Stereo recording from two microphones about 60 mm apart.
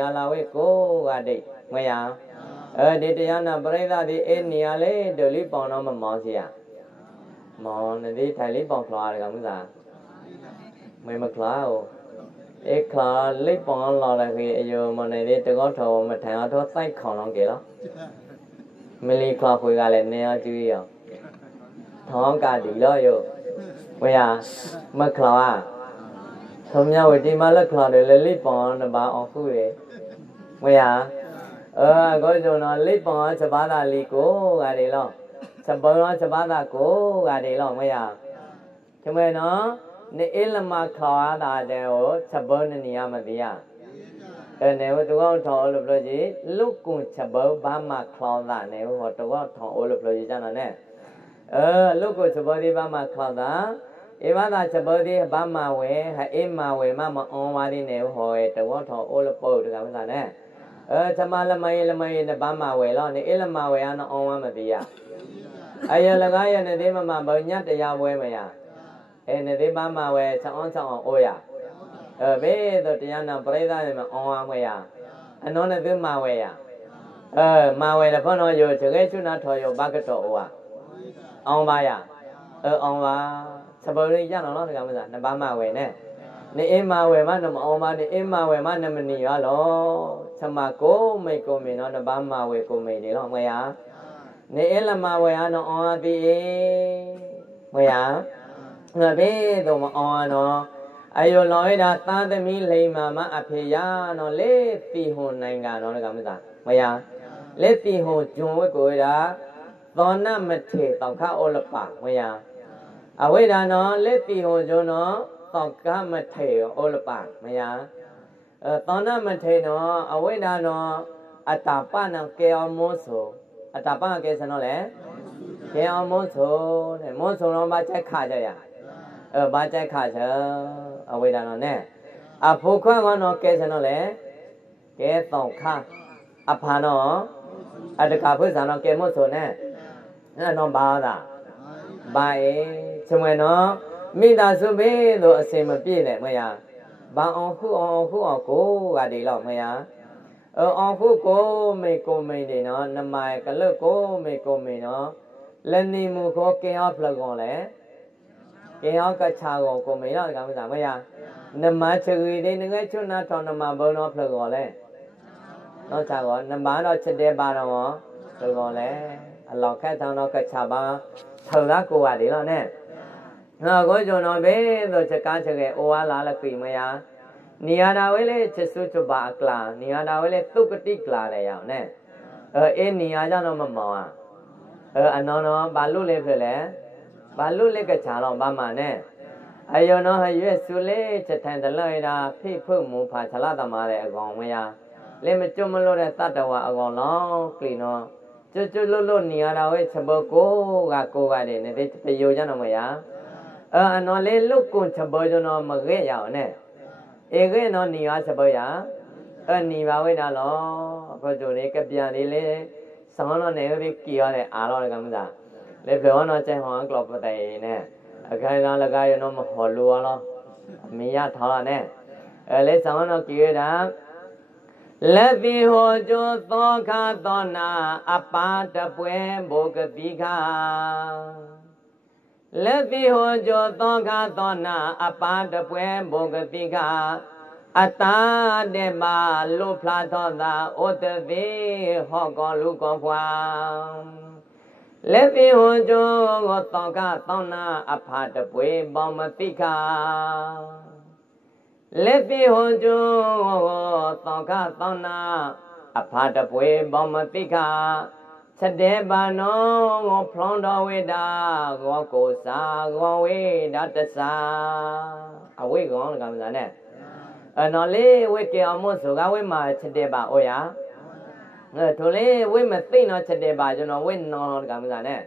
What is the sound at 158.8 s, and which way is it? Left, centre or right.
Speech, left.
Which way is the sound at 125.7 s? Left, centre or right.
Left.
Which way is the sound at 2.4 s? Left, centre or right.
Centre.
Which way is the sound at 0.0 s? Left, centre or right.
Left.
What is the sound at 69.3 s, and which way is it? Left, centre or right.
Speech, left.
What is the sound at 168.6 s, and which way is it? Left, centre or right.
Speech, left.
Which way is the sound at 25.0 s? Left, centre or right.
Left.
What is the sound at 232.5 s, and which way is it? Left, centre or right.
Mantra, left.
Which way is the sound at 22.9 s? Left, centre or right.
Left.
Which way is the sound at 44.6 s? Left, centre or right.
Left.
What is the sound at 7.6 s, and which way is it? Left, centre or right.
Speech, left.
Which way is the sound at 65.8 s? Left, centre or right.
Left.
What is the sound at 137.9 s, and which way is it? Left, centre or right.
Speech, left.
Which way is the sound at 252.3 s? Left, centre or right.
Left.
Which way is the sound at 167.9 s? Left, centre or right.
Centre.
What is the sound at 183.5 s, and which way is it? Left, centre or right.
Speech, left.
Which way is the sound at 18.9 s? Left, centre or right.
Left.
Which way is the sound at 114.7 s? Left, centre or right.
Left.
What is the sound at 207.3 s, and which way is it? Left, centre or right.
Speech, left.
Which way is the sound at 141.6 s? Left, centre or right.
Centre.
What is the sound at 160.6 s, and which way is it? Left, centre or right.
A man's voice, left.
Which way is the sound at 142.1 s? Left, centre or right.
Left.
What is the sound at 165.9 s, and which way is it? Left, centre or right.
Speech, left.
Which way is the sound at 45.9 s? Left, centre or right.
Left.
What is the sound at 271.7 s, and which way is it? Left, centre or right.
Speech, left.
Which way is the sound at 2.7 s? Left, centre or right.
Left.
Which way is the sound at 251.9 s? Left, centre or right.
Left.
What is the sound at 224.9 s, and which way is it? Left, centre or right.
Speech, left.